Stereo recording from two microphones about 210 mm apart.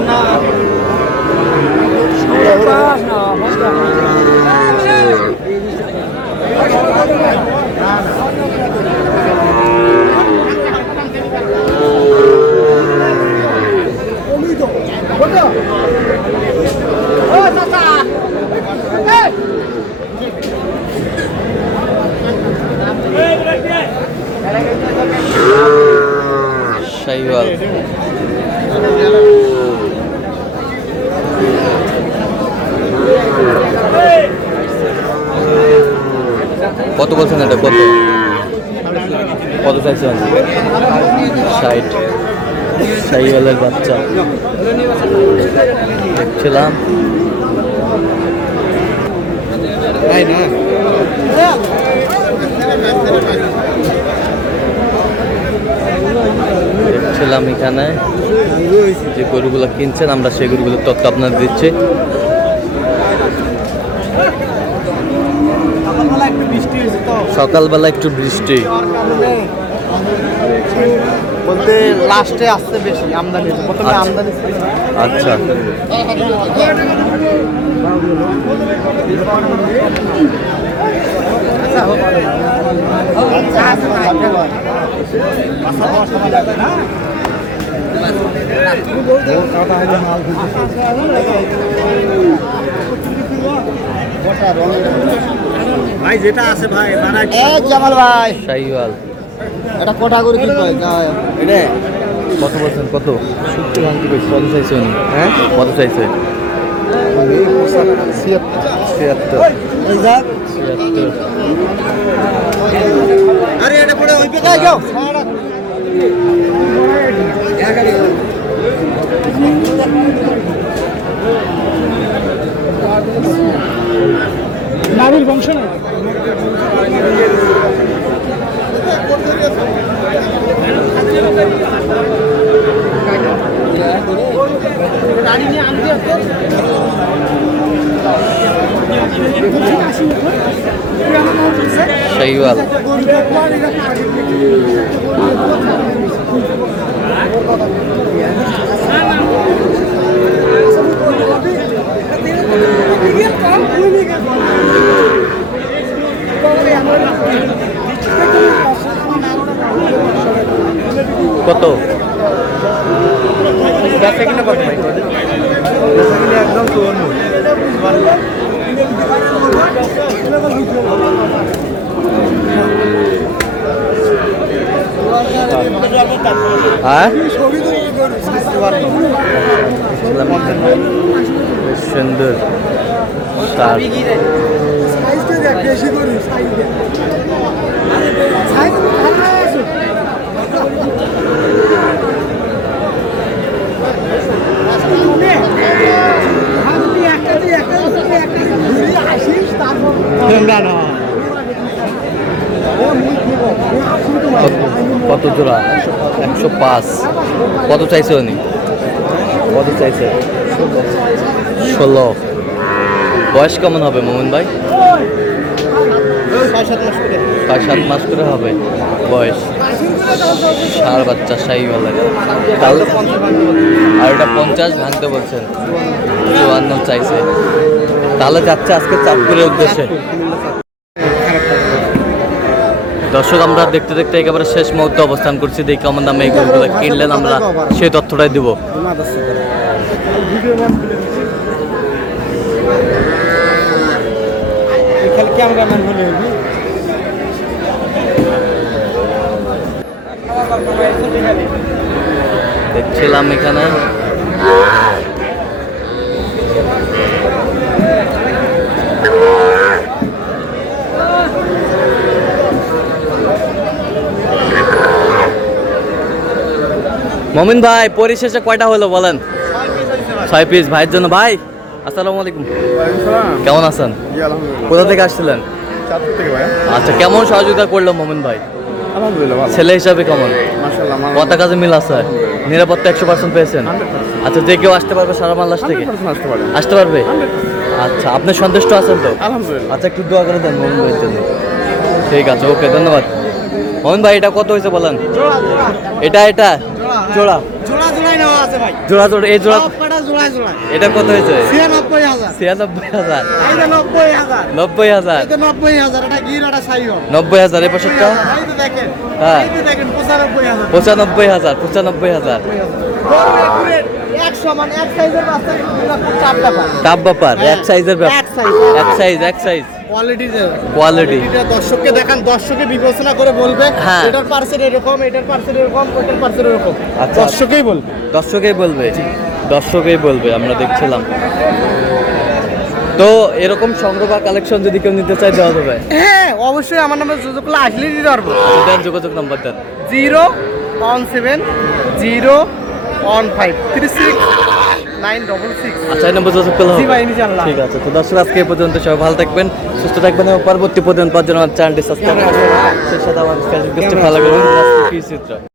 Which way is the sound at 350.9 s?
10° right (ahead or behind).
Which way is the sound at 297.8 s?
55° right (ahead or behind).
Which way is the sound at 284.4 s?
5° right (ahead or behind).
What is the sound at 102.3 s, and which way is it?
Speech, 50° right (ahead or behind).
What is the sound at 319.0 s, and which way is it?
A man's voice, centre (ahead or behind).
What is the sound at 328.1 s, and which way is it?
A man's voice, 10° right (ahead or behind).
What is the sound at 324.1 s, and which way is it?
Speech, 25° left (ahead or behind).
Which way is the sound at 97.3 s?
25° right (ahead or behind).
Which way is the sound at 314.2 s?
30° right (ahead or behind).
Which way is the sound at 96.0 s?
55° right (ahead or behind).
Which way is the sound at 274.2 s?
15° right (ahead or behind).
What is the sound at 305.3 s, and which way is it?
Speech, 45° right (ahead or behind).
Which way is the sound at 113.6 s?
55° right (ahead or behind).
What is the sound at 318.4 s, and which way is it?
Speech, 15° left (ahead or behind).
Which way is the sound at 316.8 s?
10° right (ahead or behind).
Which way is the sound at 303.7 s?
55° right (ahead or behind).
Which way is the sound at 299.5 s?
45° right (ahead or behind).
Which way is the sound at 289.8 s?
15° right (ahead or behind).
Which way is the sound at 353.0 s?
15° right (ahead or behind).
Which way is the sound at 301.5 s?
50° right (ahead or behind).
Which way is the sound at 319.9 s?
50° left (ahead or behind).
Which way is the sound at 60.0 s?
10° right (ahead or behind).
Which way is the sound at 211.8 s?
20° right (ahead or behind).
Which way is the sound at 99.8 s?
25° left (ahead or behind).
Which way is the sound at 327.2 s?
30° left (ahead or behind).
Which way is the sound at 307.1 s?
Centre (ahead or behind).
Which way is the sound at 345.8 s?
5° left (ahead or behind).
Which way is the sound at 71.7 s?
10° left (ahead or behind).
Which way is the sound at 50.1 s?
45° left (ahead or behind).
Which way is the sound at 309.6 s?
55° right (ahead or behind).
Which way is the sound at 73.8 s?
10° right (ahead or behind).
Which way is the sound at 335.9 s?
45° left (ahead or behind).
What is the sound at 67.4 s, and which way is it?
A man's voice, 20° right (ahead or behind).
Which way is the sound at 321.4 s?
45° left (ahead or behind).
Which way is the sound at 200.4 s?
40° right (ahead or behind).